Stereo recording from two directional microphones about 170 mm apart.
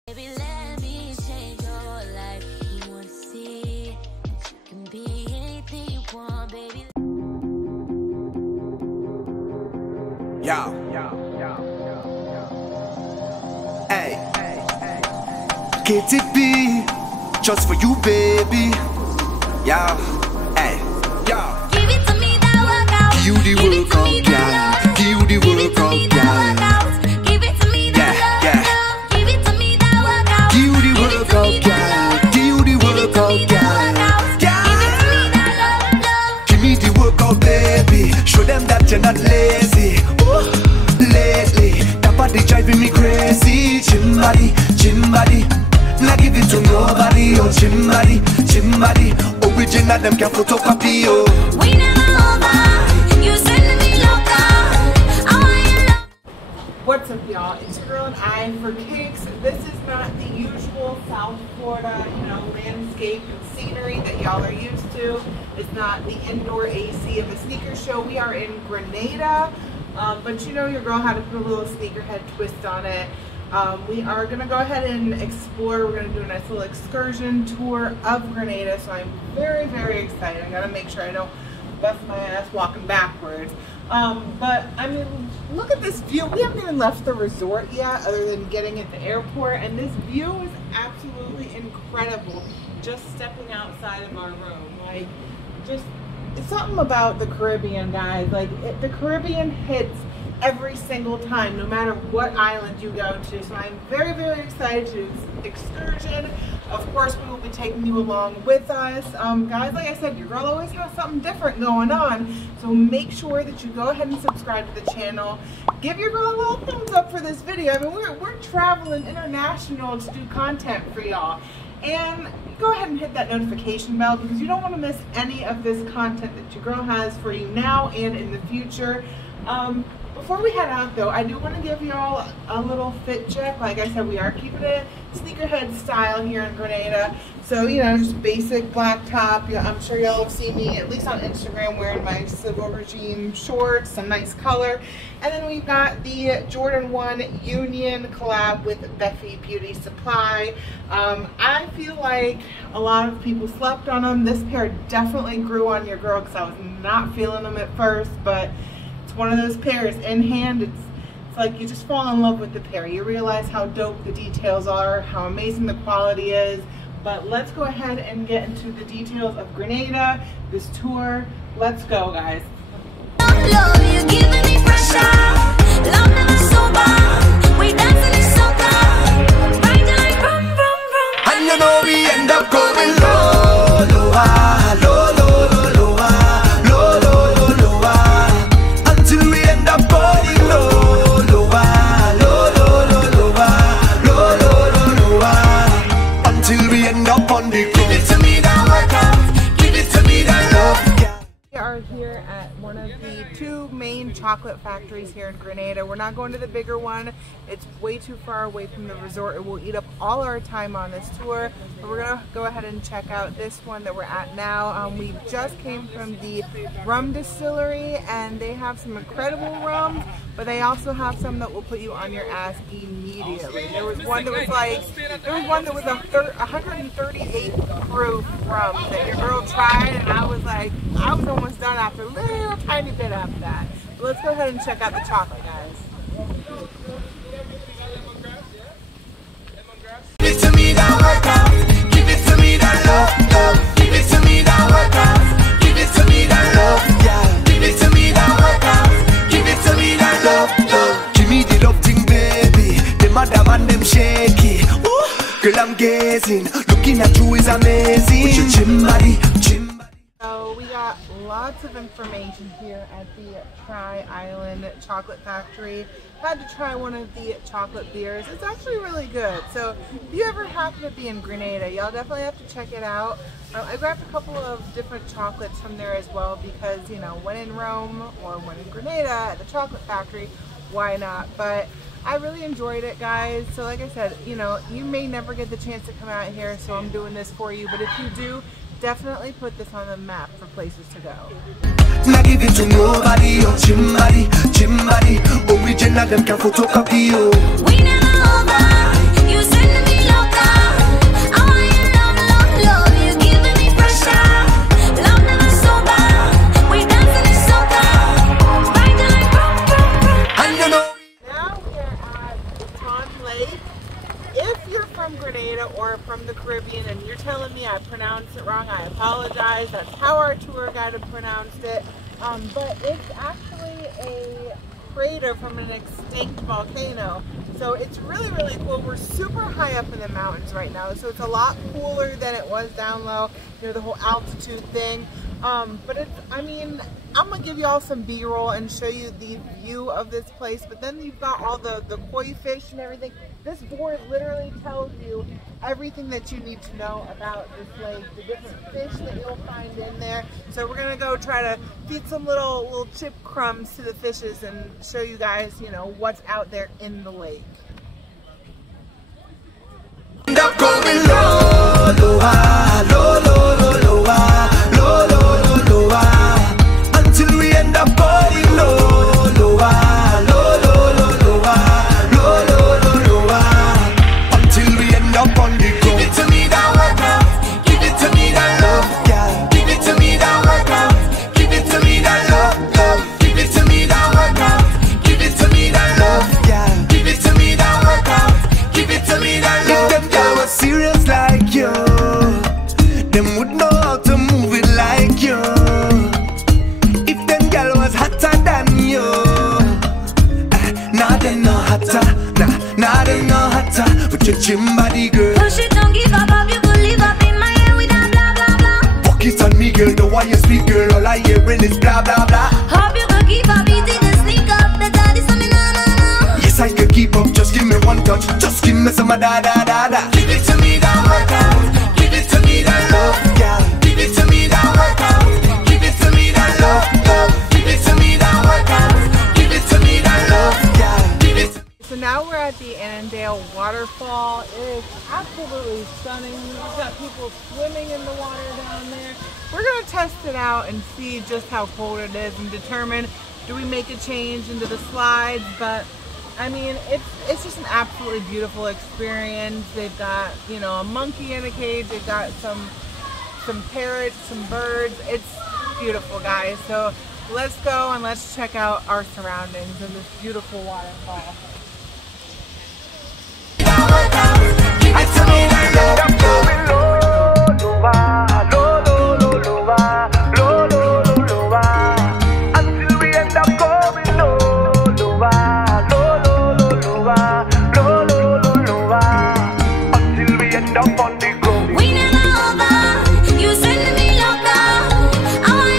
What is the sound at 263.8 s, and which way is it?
A woman's voice, 10° right (ahead or behind).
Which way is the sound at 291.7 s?
Centre (ahead or behind).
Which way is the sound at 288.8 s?
15° right (ahead or behind).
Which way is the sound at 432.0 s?
Centre (ahead or behind).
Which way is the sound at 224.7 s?
85° right.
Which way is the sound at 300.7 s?
Centre (ahead or behind).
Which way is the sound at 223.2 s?
80° right.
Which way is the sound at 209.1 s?
15° right (ahead or behind).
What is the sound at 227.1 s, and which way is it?
Speech, 90° right.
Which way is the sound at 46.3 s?
Centre (ahead or behind).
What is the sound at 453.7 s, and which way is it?
Speech, 5° right (ahead or behind).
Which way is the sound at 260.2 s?
20° right (ahead or behind).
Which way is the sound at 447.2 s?
Centre (ahead or behind).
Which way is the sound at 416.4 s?
Centre (ahead or behind).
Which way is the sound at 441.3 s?
5° right (ahead or behind).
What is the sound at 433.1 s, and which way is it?
Speech, 5° right (ahead or behind).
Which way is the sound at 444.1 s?
5° right (ahead or behind).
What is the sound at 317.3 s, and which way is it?
Vehicle, 25° right (ahead or behind).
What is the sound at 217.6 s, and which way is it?
Speech, 10° right (ahead or behind).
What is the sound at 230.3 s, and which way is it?
Speech, 5° right (ahead or behind).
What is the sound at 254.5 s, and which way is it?
Music, centre (ahead or behind).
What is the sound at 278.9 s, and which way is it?
Speech, 15° right (ahead or behind).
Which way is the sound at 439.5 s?
Centre (ahead or behind).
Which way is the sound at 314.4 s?
25° right (ahead or behind).